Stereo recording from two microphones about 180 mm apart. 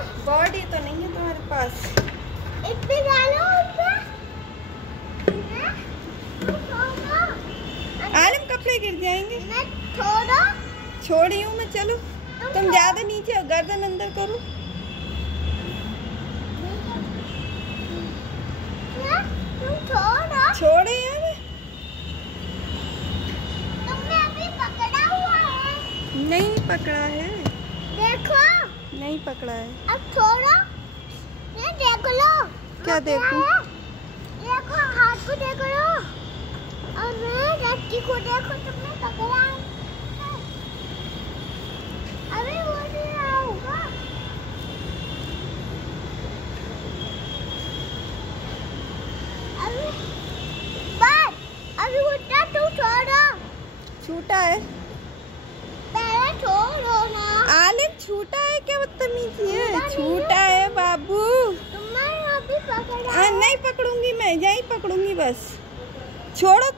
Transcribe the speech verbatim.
Body तो नहीं है तुम्हारे पास। इतने डालो आलम कपड़े गिर जाएंगे। छोड़ो छोड़ी हूँ मैं। चलो तुम ज्यादा नीचे हो, गर्दन अंदर करो। छोड़े यार, तुमने अभी पकड़ा हुआ है। नहीं पकड़ा है, देखो। नहीं पकड़ा है। अब छोड़ो, ये देख लो। क्या देखूं? देखो हाथ को देख लो और लड़की को देखो, तुमने पकड़ा है। अभी वो नहीं आऊंगा। अभी बस अभी उठा, तू छोड़ो। छूटा है, पहले छोड़ो ना। आलिम छूटा है, क्या बदतमीजी है। छूटा है बाबू। तुम्हें अभी पकड़ा। हाँ नहीं पकड़ूंगी मैं, यहीं पकड़ूंगी बस। छोड़ो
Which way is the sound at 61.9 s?
15° right (ahead or behind).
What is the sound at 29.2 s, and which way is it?
A child's voice, 25° right (ahead or behind).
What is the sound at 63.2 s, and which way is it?
Speech, 45° right (ahead or behind).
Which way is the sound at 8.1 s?
45° right (ahead or behind).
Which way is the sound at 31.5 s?
30° right (ahead or behind).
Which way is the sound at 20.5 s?
45° right (ahead or behind).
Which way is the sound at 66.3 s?
35° right (ahead or behind).